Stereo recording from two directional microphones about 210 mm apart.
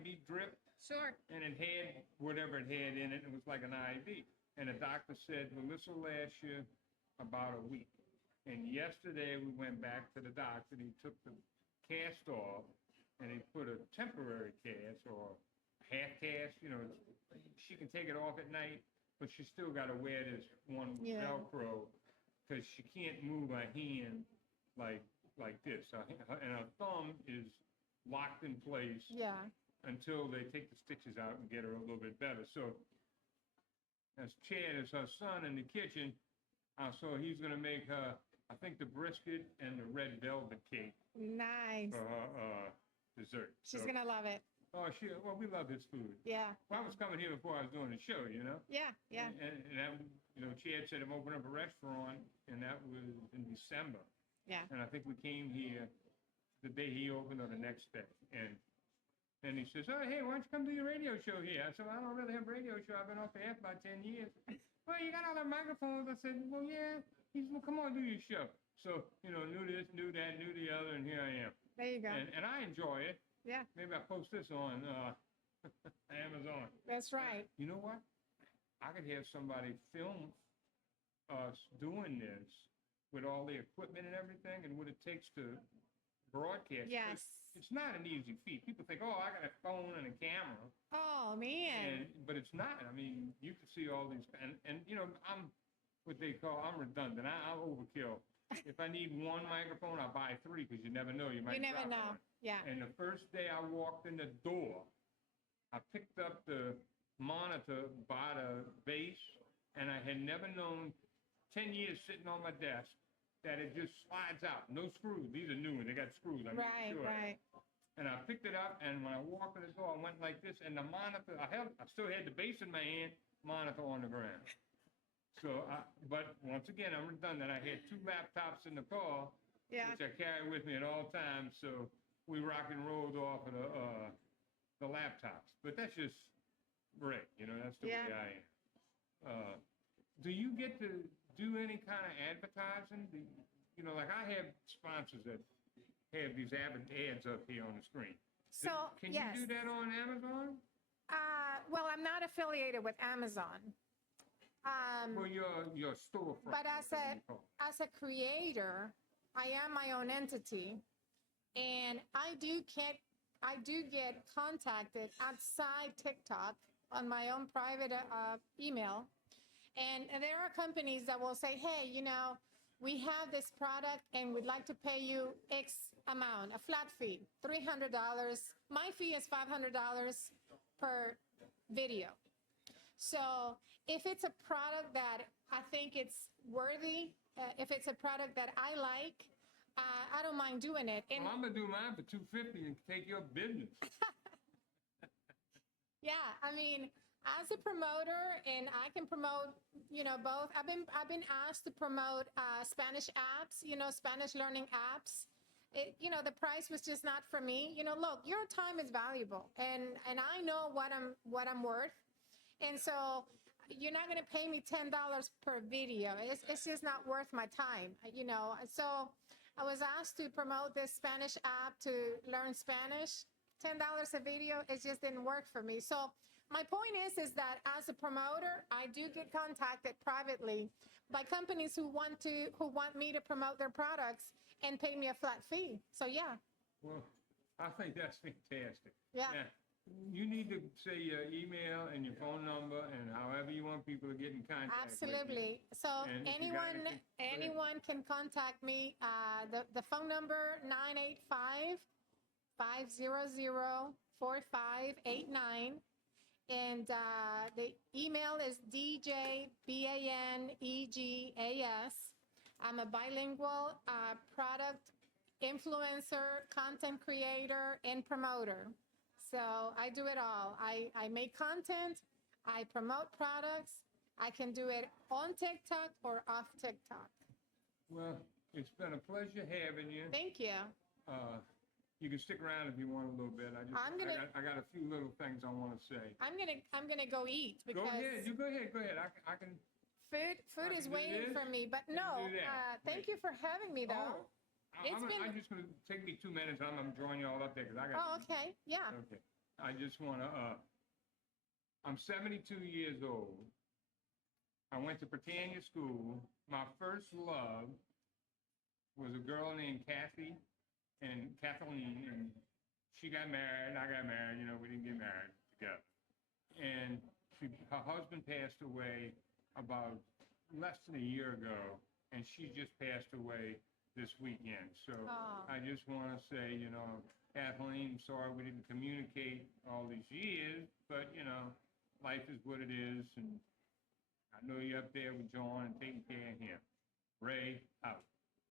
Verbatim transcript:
V drip. Sure. And it had whatever it had in it. It was like an I V. And the doctor said, well, this will last you about a week. And yesterday we went back to the doctor and he took the cast off and he put a temporary cast or half cast. You know, she can take it off at night, but she still got to wear this one with yeah. Velcro because she can't move her hand like like this. And her thumb is locked in place yeah. until they take the stitches out and get her a little bit better. So as Chad is her son in the kitchen, uh, so he's going to make her, I think, the brisket and the red velvet cake. Nice. For her uh, dessert. She's so, going to love it. Oh, she, well, we love his food. Yeah. Well, I was coming here before I was doing the show, you know? Yeah, yeah. And, and, and that, you know, Chad said I'm opening up a restaurant, and that was in December. Yeah. And I think we came here the day he opened or the next day. And and he says, oh, hey, why don't you come do your radio show here? I said, well, I don't really have a radio show. I've been off the air for about ten years. Well, you got all the microphones. I said, well, yeah. He said, well, come on, do your show. So, you know, knew this, knew that, knew the other, and here I am. There you go. And, and I enjoy it. Yeah. Maybe I post this on uh, Amazon. That's right. You know what? I could have somebody film us doing this with all the equipment and everything and what it takes to broadcast. Yes. It's not an easy feat. People think, oh, I got a phone and a camera. Oh, man. And, but it's not. I mean, you can see all these. And, and you know, I'm what they call, I'm redundant. I, I'll overkill. If I need one microphone, I'll buy three because you never know. You might You never know. One. Yeah. And the first day I walked in the door, I picked up the monitor by the base, and I had never known, ten years sitting on my desk, that it just slides out. No screws. These are new ones. They got screws. I right, sure. right. And I picked it up, and when I walked in the door, I went like this, and the monitor, I held, I still had the base in my hand, monitor on the ground. So, I, but once again, I'm redundant. I had two laptops in the car, yeah. which I carry with me at all times, so we rock and rolled off of the, uh, the laptops. But that's just great, you know, that's the yeah. way I am. Uh, do you get to do any kind of advertising? Do you, you know, like I have sponsors that have these ads up here on the screen. So, Can yes. you do that on Amazon? Uh, well, I'm not affiliated with Amazon. Um, For your, your storefront. But as a, as a creator, I am my own entity. And I do get, I do get contacted outside TikTok on my own private uh, email. And, and there are companies that will say, hey, you know, we have this product and we'd like to pay you X amount, a flat fee, three hundred dollars. My fee is five hundred dollars. per video. So if it's a product that I think it's worthy, uh, if it's a product that I like, uh, I don't mind doing it. And well, I'm gonna do mine for two fifty and take your business. Yeah, I mean, as a promoter, and I can promote, you know, both. I've been I've been asked to promote uh, Spanish apps, you know, Spanish learning apps. It, you know, the price was just not for me. You know, look, your time is valuable, and and I know what I'm what I'm worth, and so you're not going to pay me ten dollars per video. It's it's just not worth my time. You know, so I was asked to promote this Spanish app to learn Spanish. ten dollars a video, it just didn't work for me. So my point is, is that as a promoter, I do get contacted privately by companies who want to, who want me to promote their products and pay me a flat fee. So yeah. Well, I think that's fantastic. Yeah. Now, you need to say your email and your phone number and however you want people to get in contact. Absolutely. With you. So and anyone, anyone can contact me. Uh, the, the phone number, nine eight five, five zero zero, four five eight nine, and uh, the email is D J B A N E G A S. I'm a bilingual uh, product influencer, content creator, and promoter. So I do it all. I, I make content, I promote products. I can do it on TikTok or off TikTok. Well, it's been a pleasure having you. Thank you. Uh, You can stick around if you want a little bit. I just, I'm gonna, I got, I got a few little things I want to say. I'm gonna, I'm gonna go eat because. Go ahead. You go ahead. Go ahead. I, I can. Food, food I is waiting for me. But no, uh, thank you for having me, though. Oh, it's I'm, been. I'm just gonna take me two minutes. I'm, I'm drawing you all up there because I got. Oh, okay. Yeah. Okay. I just want to. Uh, I'm seventy-two years old. I went to Britannia School. My first love was a girl named Kathy. And Kathleen, and she got married, and I got married, you know, we didn't get married together. And she, her husband passed away about less than a year ago, and she just passed away this weekend. So oh. I just want to say, you know, Kathleen, I'm sorry we didn't communicate all these years, but, you know, life is what it is, and I know you're up there with John and taking care of him. Ray, out.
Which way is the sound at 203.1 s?
25° right (ahead or behind).